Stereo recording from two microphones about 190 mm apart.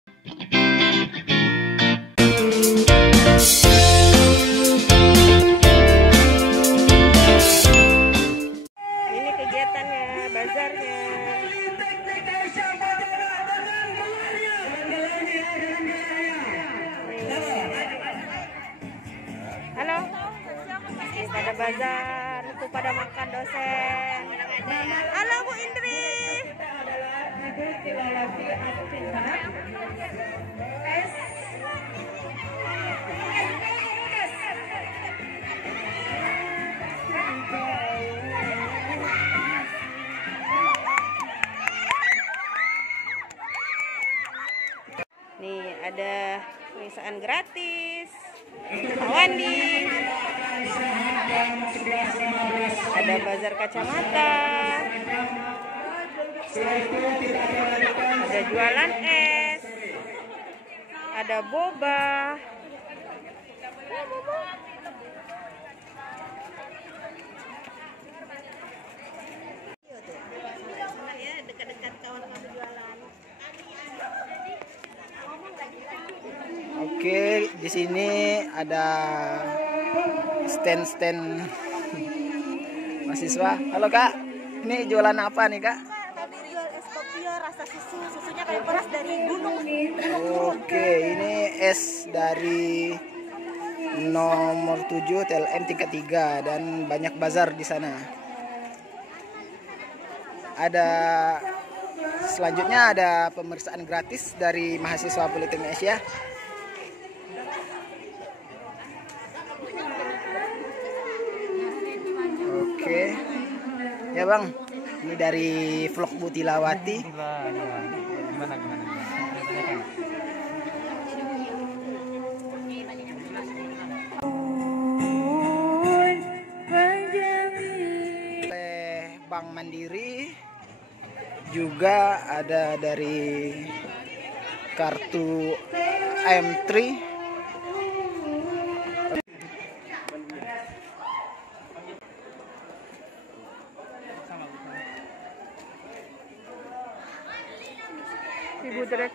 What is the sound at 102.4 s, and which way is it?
A man's voice, 5° right (ahead or behind).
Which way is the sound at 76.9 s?
5° right (ahead or behind).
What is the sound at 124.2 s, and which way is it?
Music, 25° right (ahead or behind).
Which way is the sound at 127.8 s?
60° right (ahead or behind).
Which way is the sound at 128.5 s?
10° right (ahead or behind).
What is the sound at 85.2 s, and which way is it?
A woman's voice, 5° right (ahead or behind).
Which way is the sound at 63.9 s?
5° right (ahead or behind).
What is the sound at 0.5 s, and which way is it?
Music, centre (ahead or behind).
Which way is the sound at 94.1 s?
Centre (ahead or behind).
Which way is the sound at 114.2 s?
Centre (ahead or behind).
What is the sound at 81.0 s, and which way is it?
A man's voice, 5° right (ahead or behind).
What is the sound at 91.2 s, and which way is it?
A man's voice, 5° right (ahead or behind).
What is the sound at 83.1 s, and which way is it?
A man's voice, 5° right (ahead or behind).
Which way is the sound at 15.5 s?
50° left (ahead or behind).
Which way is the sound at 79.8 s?
45° right (ahead or behind).